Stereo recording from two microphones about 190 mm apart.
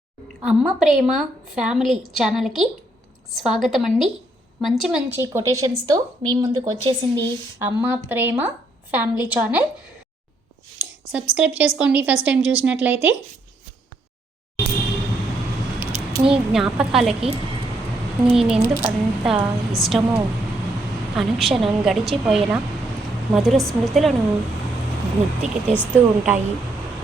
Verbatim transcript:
అమ్మ ప్రేమ ఫ్యామిలీ ఛానల్కి స్వాగతం అండి. మంచి మంచి కొటేషన్స్తో మీ ముందుకు వచ్చేసింది అమ్మ ప్రేమ ఫ్యామిలీ ఛానల్. సబ్స్క్రైబ్ చేసుకోండి ఫస్ట్ టైం చూసినట్లయితే. నీ జ్ఞాపకాలకి నేనెందుకంత ఇష్టమో అనుక్షణం గడిచిపోయిన మధుర స్మృతులను జ్ఞప్తికి తెస్తూ ఉంటాయి.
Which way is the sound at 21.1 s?
Centre (ahead or behind).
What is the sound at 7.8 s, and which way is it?
A woman's voice, 10° right (ahead or behind).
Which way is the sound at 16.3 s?
5° right (ahead or behind).